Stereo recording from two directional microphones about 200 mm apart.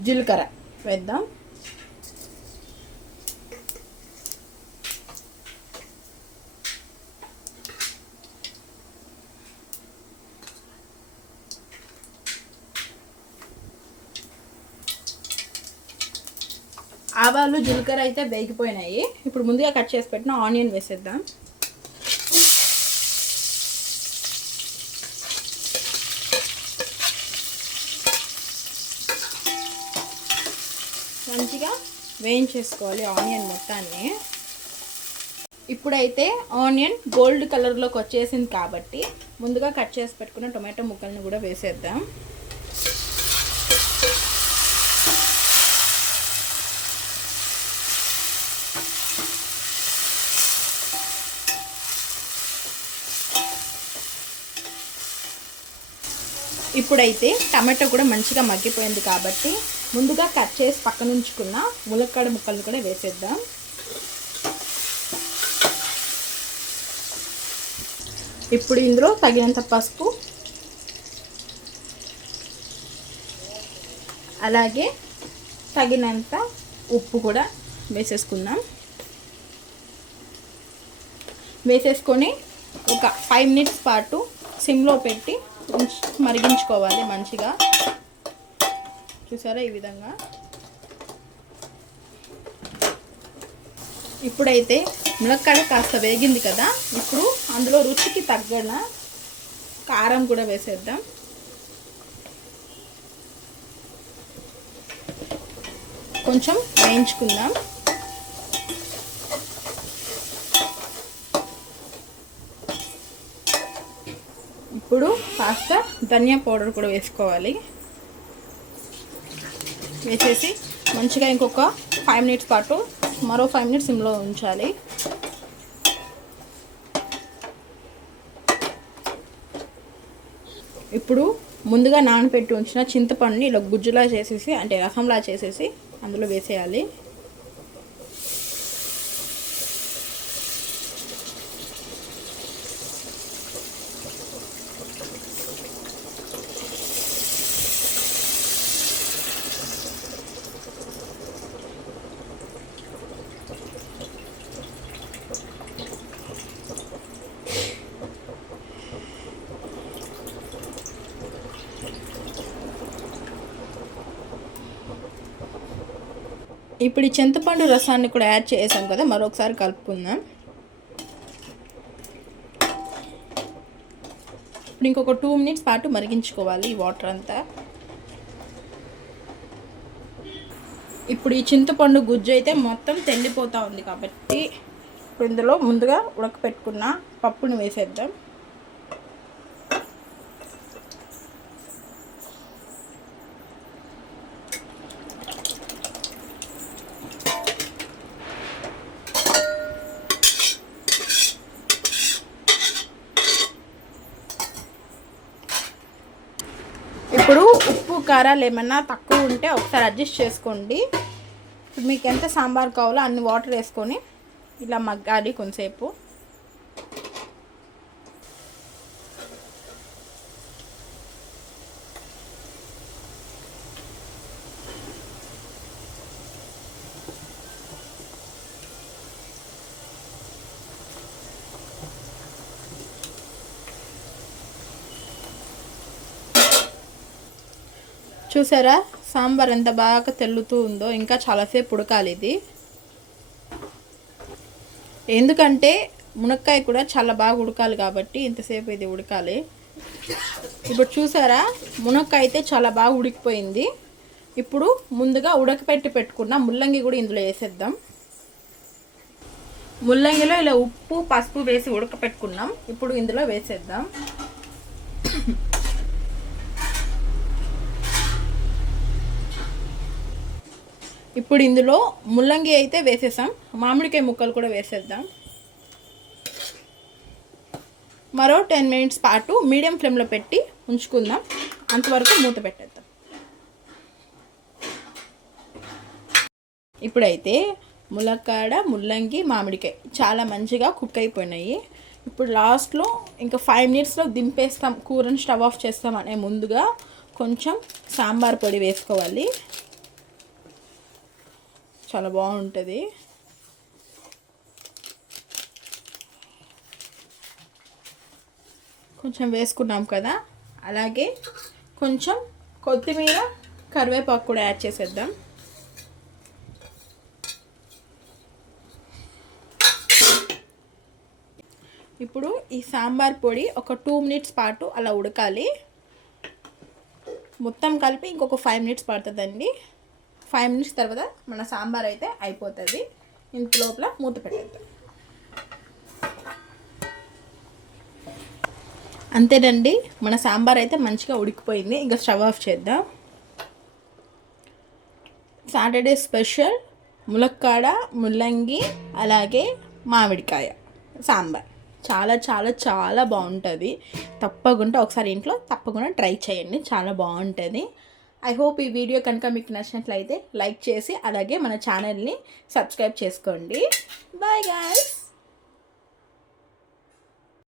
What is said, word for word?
జీలకర్ర వేద్దాం. ఆవాలు జీలకర్ర అయితే వేగిపోయినాయి. ఇప్పుడు ముందుగా కట్ చేసి పెట్టిన ఆనియన్ వేసేద్దాం. మంచిగా వేయించేసుకోవాలి ఆనియన్ మొత్తాన్ని. ఇప్పుడైతే ఆనియన్ గోల్డ్ కలర్లోకి వచ్చేసింది కాబట్టి ముందుగా కట్ చేసి పెట్టుకున్న టొమాటో ముక్కల్ని కూడా వేసేద్దాం. ఇప్పుడైతే టమాటో కూడా మంచిగా మగ్గిపోయింది కాబట్టి ముందుగా కట్ చేసి పక్కన ఉంచుకున్న ములక్కాడ ముక్కలు కూడా వేసేద్దాం. ఇప్పుడు ఇందులో తగినంత పసుపు, అలాగే తగినంత ఉప్పు కూడా వేసేసుకుందాం. వేసేసుకొని ఒక ఫైవ్ మినిట్స్ పాటు సిమ్లో పెట్టి మరిగించుకోవాలి మంచిగా. చూసారా ఈ విధంగా. ఇప్పుడైతే ములక్కాడ కాస్త వేగింది కదా, ఇప్పుడు అందులో రుచికి తగ్గన కారం కూడా వేసేద్దాం. కొంచెం వేయించుకుందాం. ఇప్పుడు కాస్త ధనియా పౌడర్ కూడా వేసుకోవాలి. వేసేసి మంచిగా ఇంకొక ఫైవ్ మినిట్స్ పాటు మరో ఫైవ్ మినిట్స్ సిమ్లో ఉంచాలి. ఇప్పుడు ముందుగా నానబెట్టి ఉంచిన చింతపండుని ఇలా గుజ్జులా చేసేసి అంటే రసంలా చేసేసి అందులో వేసేయాలి. ఇప్పుడు ఈ చింతపండు రసాన్ని కూడా యాడ్ చేసాం కదా, మరొకసారి కలుపుకుందాం. ఇప్పుడు ఇంకొక టూ మినిట్స్ పాటు మరిగించుకోవాలి ఈ వాటర్ అంతా. ఇప్పుడు ఈ చింతపండు గుజ్జు అయితే మొత్తం తెల్లిపోతూ ఉంది కాబట్టి ఇప్పుడు ఇందులో ముందుగా ఉడకపెట్టుకున్న పప్పుని వేసేద్దాం. ఇప్పుడు ఉప్పు కారాలు ఏమన్నా తక్కువ ఉంటే ఒకసారి అడ్జస్ట్ చేసుకోండి. ఇప్పుడు మీకు ఎంత సాంబార్ కావాలో అన్ని వాటర్ వేసుకొని ఇలా మగ్గాలి కొంతసేపు. చూసారా సాంబార్ ఎంత బాగా తెల్లుతూ ఉందో. ఇంకా చాలాసేపు ఉడకాలి ఇది, ఎందుకంటే మునక్కాయ కూడా చాలా బాగా ఉడకాలి కాబట్టి ఇంతసేపు ఇది ఉడకాలి. ఇప్పుడు చూసారా మునక్కాయ అయితే చాలా బాగా ఉడికిపోయింది. ఇప్పుడు ముందుగా ఉడకపెట్టి పెట్టుకున్న ముల్లంగి కూడా ఇందులో వేసేద్దాం. ముల్లంగిలో ఇలా ఉప్పు పసుపు వేసి ఉడకపెట్టుకున్నాం. ఇప్పుడు ఇందులో వేసేద్దాం. ఇప్పుడు ఇందులో ముల్లంగి అయితే వేసేసాం, మామిడికాయ ముక్కలు కూడా వేసేద్దాం. మరో టెన్ మినిట్స్ పాటు మీడియం ఫ్లేమ్లో పెట్టి ఉంచుకుందాం. అంతవరకు మూత పెట్టేద్దాం. ఇప్పుడైతే ములక్కాడ, ముల్లంగి, మామిడికాయ చాలా మంచిగా కుక్ అయిపోయినాయి. ఇప్పుడు లాస్ట్లో ఇంకా ఫైవ్ మినిట్స్లో దింపేస్తాం, కూరని స్టవ్ ఆఫ్ చేస్తాం అనే ముందుగా కొంచెం సాంబార్ పొడి వేసుకోవాలి. చాలా బాగుంటుంది. కొంచెం వేసుకున్నాం కదా, అలాగే కొంచెం కొత్తిమీర, కరివేపాకు కూడా యాడ్ చేసేద్దాం. ఇప్పుడు ఈ సాంబార్ పొడి ఒక టూ మినిట్స్ పాటు అలా ఉడకాలి. మొత్తం కలిపి ఇంకొక ఫైవ్ మినిట్స్ పడుతుందండి. ఫైవ్ మినిట్స్ తర్వాత మన సాంబార్ అయితే అయిపోతుంది. ఇంత లోపల మూత పెట్టేద్దాం. అంతేనండి, మన సాంబార్ అయితే మంచిగా ఉడికిపోయింది. ఇంకా స్టవ్ ఆఫ్ చేద్దాం. సాటర్డే స్పెషల్ ములక్కాడ, ముల్లంగి, అలాగే మామిడికాయ సాంబార్ చాలా చాలా చాలా బాగుంటుంది. తప్పకుండా ఒకసారి ఇంట్లో తప్పకుండా ట్రై చేయండి, చాలా బాగుంటుంది. ఐ హోప్ ఈ వీడియో కనుక మీకు నచ్చినట్లయితే లైక్ చేసి అలాగే మన ఛానల్ని సబ్స్క్రైబ్ చేసుకోండి. Bye guys.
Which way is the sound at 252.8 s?
30° right (ahead or behind).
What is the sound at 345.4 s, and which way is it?
A woman's voice, 30° right (ahead or behind).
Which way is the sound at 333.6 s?
20° right (ahead or behind).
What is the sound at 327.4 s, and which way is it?
A woman's voice, 30° right (ahead or behind).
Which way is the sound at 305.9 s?
25° left (ahead or behind).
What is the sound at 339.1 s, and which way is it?
Speech, 35° right (ahead or behind).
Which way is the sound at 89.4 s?
40° right (ahead or behind).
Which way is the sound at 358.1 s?
15° right (ahead or behind).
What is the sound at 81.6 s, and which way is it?
Speech, 25° right (ahead or behind).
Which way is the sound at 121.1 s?
30° right (ahead or behind).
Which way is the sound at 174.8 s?
30° right (ahead or behind).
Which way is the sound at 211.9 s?
15° right (ahead or behind).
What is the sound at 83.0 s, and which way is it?
Dishes, 35° right (ahead or behind).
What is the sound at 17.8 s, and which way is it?
Speech, 20° right (ahead or behind).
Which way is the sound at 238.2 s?
35° right (ahead or behind).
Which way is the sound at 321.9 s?
35° right (ahead or behind).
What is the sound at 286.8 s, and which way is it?
A woman's voice, 30° right (ahead or behind).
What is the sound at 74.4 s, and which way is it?
Speech, 15° right (ahead or behind).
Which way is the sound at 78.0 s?
35° right (ahead or behind).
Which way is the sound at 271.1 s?
35° right (ahead or behind).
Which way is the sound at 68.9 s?
15° right (ahead or behind).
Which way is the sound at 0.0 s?
15° right (ahead or behind).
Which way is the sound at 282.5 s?
30° right (ahead or behind).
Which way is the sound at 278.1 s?
35° right (ahead or behind).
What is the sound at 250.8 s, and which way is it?
Speech, 30° right (ahead or behind).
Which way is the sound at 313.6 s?
20° right (ahead or behind).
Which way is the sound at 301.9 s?
30° right (ahead or behind).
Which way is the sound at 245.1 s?
40° right (ahead or behind).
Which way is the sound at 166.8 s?
35° right (ahead or behind).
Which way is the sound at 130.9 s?
35° right (ahead or behind).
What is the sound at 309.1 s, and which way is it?
Speech, 35° right (ahead or behind).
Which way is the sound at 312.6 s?
10° right (ahead or behind).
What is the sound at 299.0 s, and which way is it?
Speech, 25° right (ahead or behind).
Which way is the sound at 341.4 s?
10° right (ahead or behind).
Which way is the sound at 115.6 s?
30° right (ahead or behind).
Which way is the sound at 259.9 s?
Centre (ahead or behind).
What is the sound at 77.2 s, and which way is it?
Speech, 25° right (ahead or behind).